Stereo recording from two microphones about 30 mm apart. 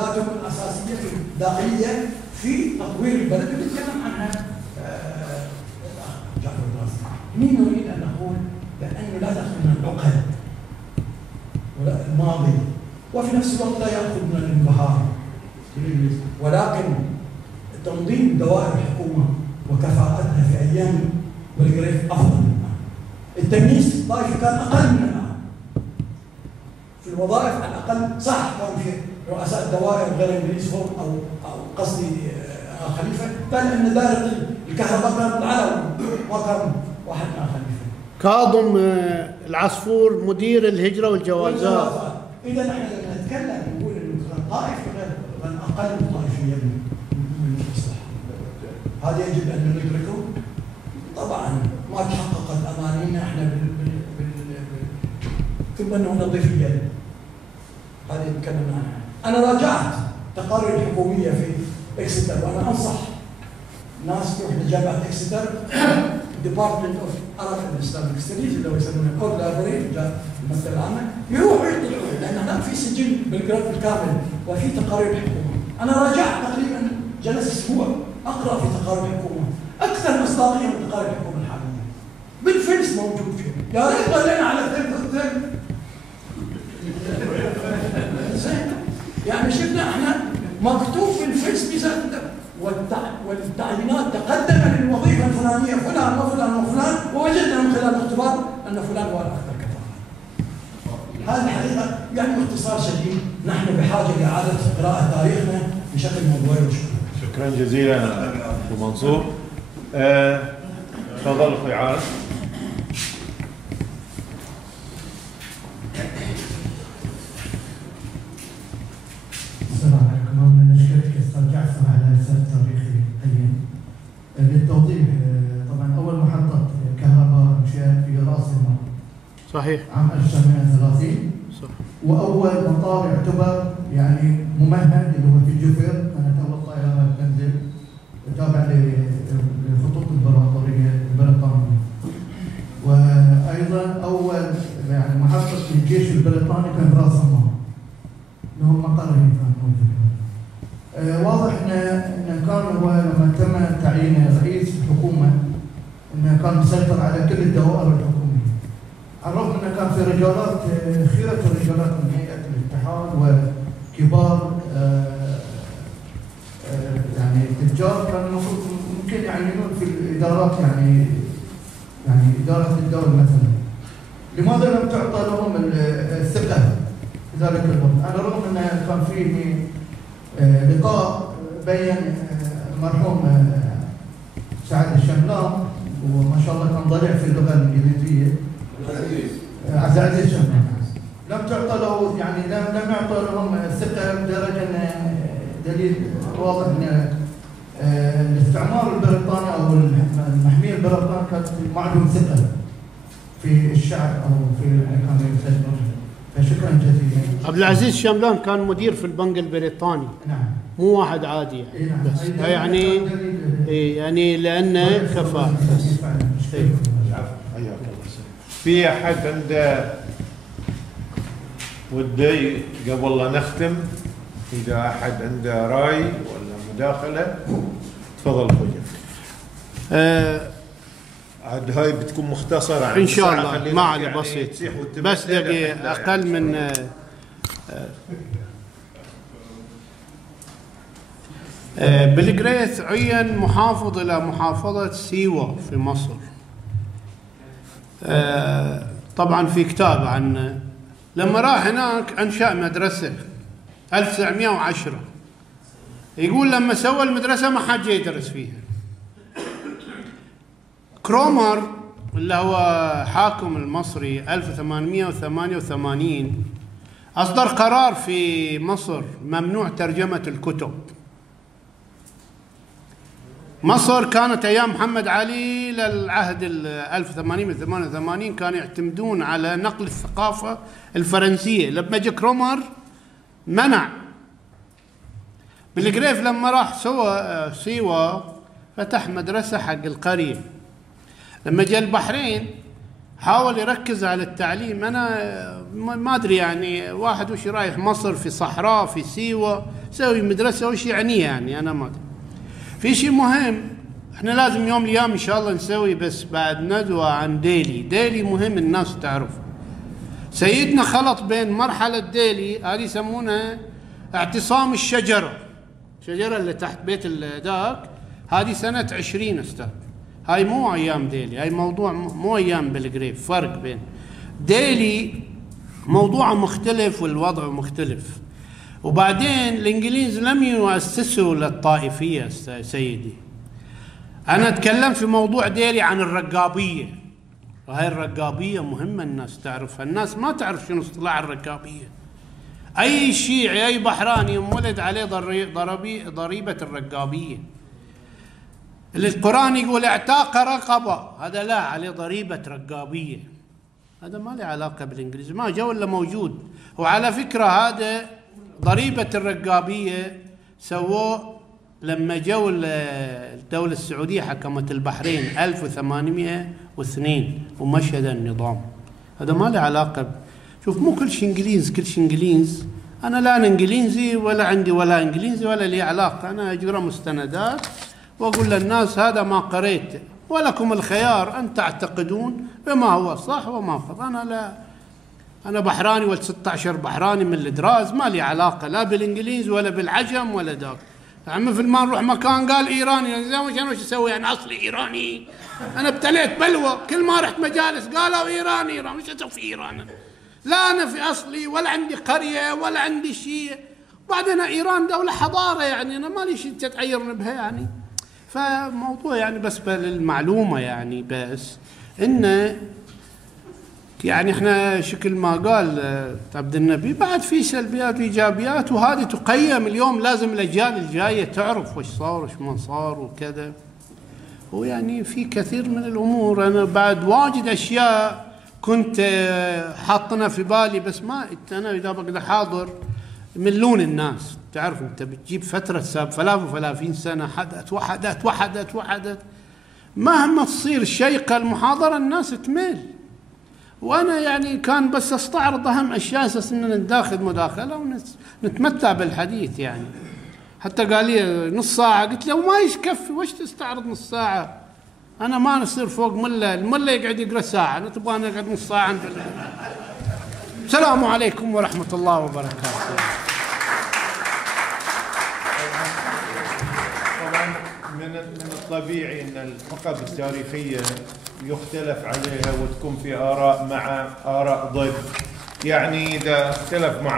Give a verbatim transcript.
الأساسية الداخلية في تطوير البلد اللي تكلم عنها جعفر الرازي. مين نريد أن نقول بأنه لا تأخذ من العقد ولا الماضي، وفي نفس الوقت لا يأخذ من الانبهار، ولكن تنظيم دوائر الحكومة وكفاءتها في أيام بلغريف أفضل من الآن. التمييز الطائفي كان أقل من الآن. في الوظائف على الأقل صح كان في رؤساء الدوائر غير انجليز فوق او او قصدي خليفه، بل ان دائره الكهرباء كانت على وكان واحد مع خليفه. كاظم العصفور مدير الهجره والجوازات. اذا نحن لما نتكلم نقول انه كان طائفي غير من اقل طائفيه من الاصلاح. هذا يجب ان ندركه. طبعا ما تحققت امانينا احنا بال بال ثم انه نظيفيا. هذه نتكلم عنها. أنا راجعت تقارير الحكومية في إكستر، وأنا أنصح ناس تروح لجامعة إكستر Department of Arab and Islamic Studies اللي هو يسمونه كود لابوري المكتبة العامة، يروحوا يطلعوا لأن هناك في سجل بالجراف الكامل وفي تقارير الحكومة. أنا راجعت تقريبا جلس أسبوع أقرأ في تقارير الحكومة، أكثر مصداقية من تقارير الحكومة الحالية. بالفلس موجود فيه، يا ريت غلينا على ثلث الثلث. يعني شفنا احنا مكتوب في الفلس ميزان والتعيينات تقدم للوظيفه الفلانيه فلان وفلان وفلان، ووجدنا من خلال الاختبار ان فلان هو الاكثر كفاءه. هذه الحقيقه يعني باختصار شديد نحن بحاجه لاعاده قراءه تاريخنا بشكل موضوعي وشكرا. شكرا جزيلا اخو منصور. تفضل اخوي عارف. السلام عليكم. أنا نشكرك أستاذ جعفر على هذا التاريخي القيم. للتوضيح طبعا أول محطة كهرباء انشئت في رأس المال. صحيح. عام ألف وتسعمائة وثلاثين. صح. وأول مطار يعتبر يعني ممهد اللي هو في الجفر، كانت أول طائرة تنزل تابع للخطوط الإمبراطورية البريطانية. وأيضا أول يعني محطة الجيش البريطاني كان رأس المال. اللي هو مقر كان موجود. آه واضح ان ان كان هو لما تم تعيين رئيس الحكومه انه كان مسيطر على كل الدوائر الحكوميه. على الرغم انه كان في رجالات خيره الرجالات من هيئه الاتحاد وكبار آه آه يعني تجار كانوا المفروض ممكن يعينون في الادارات يعني يعني اداره الدوله مثلا. لماذا لم تعطى لهم الثقه في ذلك الوقت؟ على الرغم انه كان فيه لقاء بين المرحوم سعد الشملان وما شاء الله كان ضليع في اللغه الانجليزيه. عبد العزيز الشملان. لم تعطى له يعني لم لم يعطى لهم الثقه بدرجه ان دليل واضح ان الاستعمار البريطاني او المحميه البريطانيه كانت ما عندهم ثقه في الشعب او في كانوا يستثمرون. فشكرا جزيلا. عبد العزيز الشملان كان مدير في البنك البريطاني. نعم. مو واحد عادي يعني. إيه نعم. بس يعني إيه يعني لانه كفاءة بس. إيه. في احد عنده ودي قبل لا نختم اذا احد عنده راي ولا مداخله تفضل اخوي. آه عاد هاي بتكون مختصرة ان شاء الله ما علي بسيط بس دقيقة اقل من آه آه بلغريث عين محافظ الى محافظة سيوة في مصر. آه طبعا في كتاب عنه. لما راح هناك انشأ مدرسة ألف وتسعمائة وعشرة يقول لما سوى المدرسة ما حد يدرس فيها. كرومر اللي هو حاكم المصري ألف وثمانمئة وثمانية وثمانين أصدر قرار في مصر ممنوع ترجمة الكتب. مصر كانت أيام محمد علي للعهد ألف وثمانمئة وثمانية وثمانين كانوا يعتمدون على نقل الثقافة الفرنسية. لما جاء كرومر منع. بالقريف لما راح سوى سيوة فتح مدرسة حق القرية. لما جاء البحرين حاول يركز على التعليم. أنا ما أدري يعني واحد وش رايح مصر في صحراء في سيوة سوي مدرسة وش يعني يعني أنا ما أدري. في شيء مهم احنا لازم يوم الأيام إن شاء الله نسوي بس بعد ندوة عن ديلي. ديلي مهم الناس تعرف. سيدنا خلط بين مرحلة ديلي هذه يسمونها اعتصام الشجرة. الشجرة اللي تحت بيت الداك هذه سنة عشرين أستاذ. هاي مو أيام ديلي. هاي موضوع مو أيام بالقريف. فرق بين ديلي موضوعه مختلف والوضع مختلف. وبعدين الإنجليز لم يؤسسوا للطائفية سيدي. أنا تكلمت في موضوع ديلي عن الرقابية. وهي الرقابية مهمة الناس تعرفها. الناس ما تعرف شنو اصطلاح الرقابية. أي شيعي أي بحراني ولد عليه ضريبة الرقابية. القرآن يقول اعتاق رقبة هذا لا عليه ضريبة رقابية. هذا ما له علاقة بالإنجليزي ما جاء ولا موجود. وعلى فكرة هذا ضريبة الرقابية سووه لما جو الدولة السعودية حكمت البحرين ألف وثمانمئة واثنين ومشهد النظام. هذا ما له علاقة. شوف مو كل شيء انجليز كل شيء انجليز. انا لا أنا انجليزي ولا عندي ولا انجليزي ولا لي علاقة. انا اقرا مستندات واقول للناس هذا ما قريت ولكم الخيار ان تعتقدون بما هو صح وما خطأ. انا لا انا بحراني ولا ستة عشر بحراني من الادراز ما لي علاقة لا بالانجليز ولا بالعجم ولا ذاك. عم في ما نروح مكان قال ايراني زي ما كانوا وش اسوي يعني اصلي ايراني. انا ابتليت بلوى كل ما رحت مجالس قالوا ايراني ايراني وش اسوي في ايران. لا أنا في أصلي ولا عندي قرية ولا عندي شيء. بعدين إيران دولة حضارة يعني أنا ما لي شيء تتعيرني بها يعني. فموضوع يعني بس للمعلومة يعني بس إنه يعني إحنا شكل ما قال عبد النبي بعد في سلبيات وإيجابيات وهذه تقيم اليوم. لازم الأجيال الجاية تعرف وش صار وش ما صار وكذا. ويعني في كثير من الأمور أنا بعد واجد أشياء كنت حاطنا في بالي بس ما أنا إذا بقدر حاضر ملون الناس تعرف أنت بتجيب فترة ساب ثلاث وثلاثين سنة حدث وحدث وحدث وحدث مهما تصير شيقة المحاضرة الناس تمل. وأنا يعني كان بس أستعرض أهم أشياء أساس إننا نداخل مداخلة ونتمتع بالحديث يعني. حتى قال لي نص ساعة قلت له ما يكفي وش تستعرض نص ساعة. أنا ما نصير فوق ملا الملا يقعد يقرأ ساعة أنا تبغى أنا أقعد نص ساعة عند. السلام عليكم ورحمة الله وبركاته. طبعا من من الطبيعي أن الحقب التاريخية يختلف عليها وتكون في آراء مع آراء ضد. يعني إذا اختلف مع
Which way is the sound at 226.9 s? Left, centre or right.
Centre.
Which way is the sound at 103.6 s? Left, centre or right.
Centre.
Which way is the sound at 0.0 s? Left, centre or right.
Centre.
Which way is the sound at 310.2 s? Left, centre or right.
Centre.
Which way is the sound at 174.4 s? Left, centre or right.
Centre.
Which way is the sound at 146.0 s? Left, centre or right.
Centre.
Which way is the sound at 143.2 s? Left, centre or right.
Centre.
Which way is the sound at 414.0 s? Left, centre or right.
Centre.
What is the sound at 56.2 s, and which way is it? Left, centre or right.
A woman's voice, centre.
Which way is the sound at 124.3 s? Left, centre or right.
Centre.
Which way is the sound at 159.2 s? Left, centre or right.
Centre.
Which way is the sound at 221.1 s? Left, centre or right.
Centre.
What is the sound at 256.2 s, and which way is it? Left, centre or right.
A man's voice, centre.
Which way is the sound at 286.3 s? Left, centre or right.
Centre.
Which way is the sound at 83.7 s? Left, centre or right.
Centre.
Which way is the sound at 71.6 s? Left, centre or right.
Centre.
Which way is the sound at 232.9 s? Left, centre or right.
Centre.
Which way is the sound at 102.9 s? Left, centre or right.
Centre.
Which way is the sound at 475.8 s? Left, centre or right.
Centre.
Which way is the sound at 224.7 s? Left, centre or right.
Centre.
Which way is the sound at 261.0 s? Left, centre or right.
Centre.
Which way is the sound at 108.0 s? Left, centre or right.
Centre.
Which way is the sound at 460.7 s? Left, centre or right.
Centre.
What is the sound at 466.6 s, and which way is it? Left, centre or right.
Applause, centre.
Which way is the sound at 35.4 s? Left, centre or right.
Centre.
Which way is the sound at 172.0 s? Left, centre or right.
Centre.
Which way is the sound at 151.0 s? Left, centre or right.
Centre.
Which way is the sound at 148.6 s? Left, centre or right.
Centre.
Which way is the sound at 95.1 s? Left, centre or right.
Centre.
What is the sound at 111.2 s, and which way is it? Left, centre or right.
Speech, centre.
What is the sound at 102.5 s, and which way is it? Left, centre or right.
Speech, centre.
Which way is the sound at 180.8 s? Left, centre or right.
Centre.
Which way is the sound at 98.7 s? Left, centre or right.
Centre.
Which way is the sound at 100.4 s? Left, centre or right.
Centre.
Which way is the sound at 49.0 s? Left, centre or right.
Centre.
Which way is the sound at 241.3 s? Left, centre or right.
Centre.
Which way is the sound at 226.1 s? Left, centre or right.
Centre.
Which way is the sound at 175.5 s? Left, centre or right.
Centre.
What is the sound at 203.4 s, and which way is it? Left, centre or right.
A man's voice, centre.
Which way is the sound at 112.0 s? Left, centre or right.
Centre.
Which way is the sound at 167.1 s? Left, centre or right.
Centre.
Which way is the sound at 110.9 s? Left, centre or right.
Centre.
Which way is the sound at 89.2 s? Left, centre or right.
Centre.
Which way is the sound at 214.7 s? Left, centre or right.
Centre.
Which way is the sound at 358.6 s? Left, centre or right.
Centre.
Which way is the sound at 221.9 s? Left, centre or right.
Centre.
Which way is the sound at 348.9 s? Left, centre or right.
Centre.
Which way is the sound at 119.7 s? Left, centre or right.
Centre.